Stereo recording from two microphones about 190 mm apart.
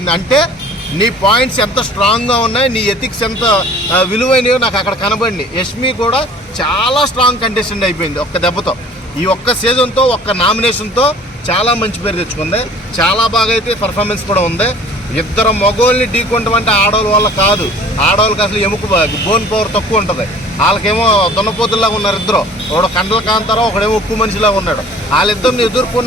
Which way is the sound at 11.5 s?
30° left (ahead or behind).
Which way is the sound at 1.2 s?
25° left (ahead or behind).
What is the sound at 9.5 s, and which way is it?
Speech, 30° left (ahead or behind).